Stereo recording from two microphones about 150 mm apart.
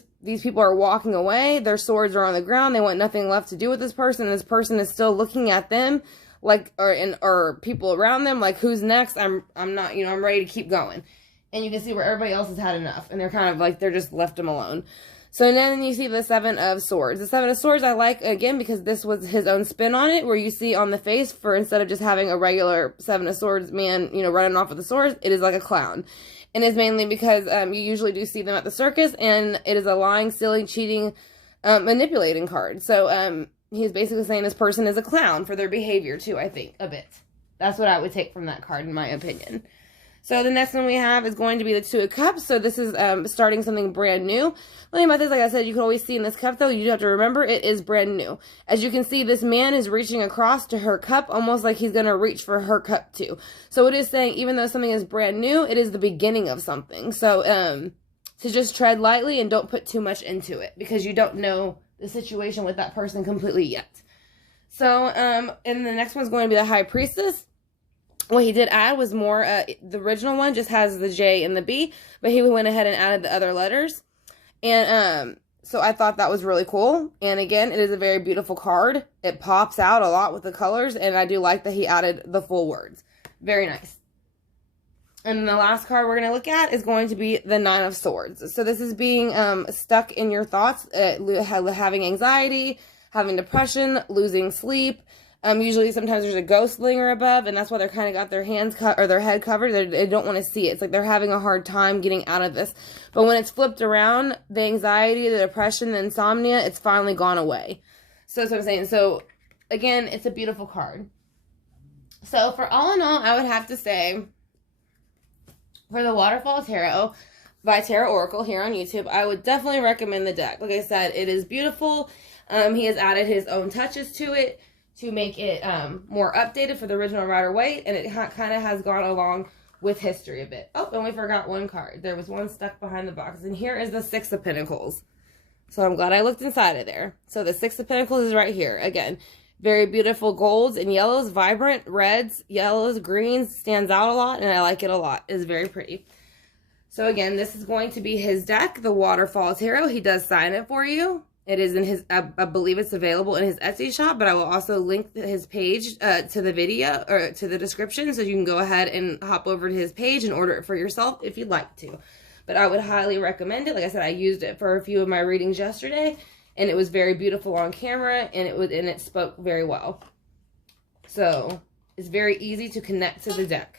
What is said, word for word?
these people are walking away. Their swords are on the ground. They want nothing left to do with this person. This person is still looking at them, like, or and or people around them, like, who's next? I'm I'm not, you know, I'm ready to keep going. And you can see where everybody else has had enough, and they're kind of like, they're just left them alone. So then you see the Seven of Swords. The Seven of Swords I like, again, because this was his own spin on it, where you see on the face, for instead of just having a regular Seven of Swords man, you know, running off with the swords, it is like a clown. And it's mainly because um, you usually do see them at the circus, and it is a lying, stealing, cheating, um, manipulating card. So um, he's basically saying this person is a clown for their behavior, too, I think, a bit. That's what I would take from that card, in my opinion. So the next one we have is going to be the Two of Cups. So this is um, starting something brand new. The thing about this, like I said, you can always see in this cup, though, you do have to remember it is brand new. As you can see, this man is reaching across to her cup, almost like he's going to reach for her cup, too. So it is saying, even though something is brand new, it is the beginning of something. So um, to just tread lightly and don't put too much into it, because you don't know the situation with that person completely yet. So, um, and the next one's going to be the High Priestess. What he did add was more, uh, the original one just has the J and the B, but he went ahead and added the other letters. And um, so I thought that was really cool. And again, it is a very beautiful card. It pops out a lot with the colors, and I do like that he added the full words. Very nice. And the last card we're going to look at is going to be the Nine of Swords. So this is being um, stuck in your thoughts, uh, having anxiety, having depression, losing sleep. Um, usually sometimes there's a ghost linger above, and that's why they're kind of got their hands cut or their head covered. They're, they don't want to see it. It's like they're having a hard time getting out of this. But when it's flipped around, the anxiety, the depression, the insomnia, it's finally gone away. So that's what I'm saying. So again, it's a beautiful card. So for all in all, I would have to say, for the Waterfall Tarot by Tarot Oracle here on YouTube, I would definitely recommend the deck. Like I said, it is beautiful. Um, he has added his own touches to it to make it um, more updated for the original Rider-Waite, and it ha kind of has gone along with history a bit. Oh, and we forgot one card. There was one stuck behind the box, and here is the Six of Pentacles. So I'm glad I looked inside of there. So the Six of Pentacles is right here. Again, very beautiful golds and yellows, vibrant reds, yellows, greens, stands out a lot, and I like it a lot. It's very pretty. So again, this is going to be his deck, the Waterfall Tarot. He does sign it for you. It is in his, I, I believe it's available in his Etsy shop, but I will also link his page uh, to the video, or to the description, so you can go ahead and hop over to his page and order it for yourself if you'd like to. But I would highly recommend it. Like I said, I used it for a few of my readings yesterday, and it was very beautiful on camera, and it was, and it spoke very well. So it's very easy to connect to the deck.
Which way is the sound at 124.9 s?
50° left (ahead or behind).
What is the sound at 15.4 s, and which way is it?
Speech, 30° left (ahead or behind).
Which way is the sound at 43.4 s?
30° left (ahead or behind).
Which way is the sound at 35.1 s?
55° left (ahead or behind).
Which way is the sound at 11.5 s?
60° left (ahead or behind).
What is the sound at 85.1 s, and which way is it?
Speech, 75° left (ahead or behind).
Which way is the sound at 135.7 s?
40° left (ahead or behind).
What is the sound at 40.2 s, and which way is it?
A woman's voice, 60° left (ahead or behind).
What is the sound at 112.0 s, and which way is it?
A woman's voice, 60° left (ahead or behind).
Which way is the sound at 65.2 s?
65° left (ahead or behind).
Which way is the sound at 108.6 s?
85° left.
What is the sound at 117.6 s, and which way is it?
Speech, 50° left (ahead or behind).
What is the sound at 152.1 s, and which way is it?
Speech, 90° left.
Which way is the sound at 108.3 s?
70° left (ahead or behind).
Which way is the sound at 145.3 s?
90° left.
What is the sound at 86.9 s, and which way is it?
Speech, 55° left (ahead or behind).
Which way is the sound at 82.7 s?
50° left (ahead or behind).